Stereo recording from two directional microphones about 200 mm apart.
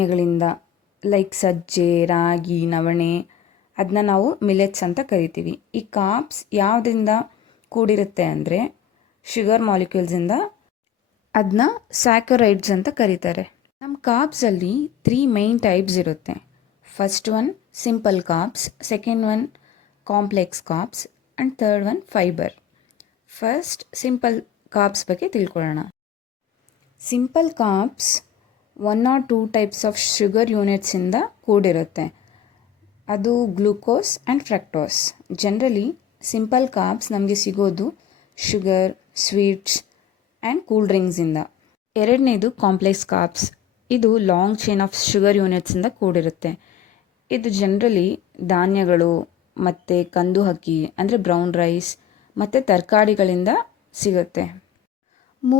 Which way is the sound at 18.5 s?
30° left (ahead or behind).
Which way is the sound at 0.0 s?
30° left (ahead or behind).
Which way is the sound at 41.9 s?
35° left (ahead or behind).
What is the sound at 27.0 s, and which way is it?
A woman's voice, 25° left (ahead or behind).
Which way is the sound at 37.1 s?
20° left (ahead or behind).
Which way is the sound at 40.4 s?
25° left (ahead or behind).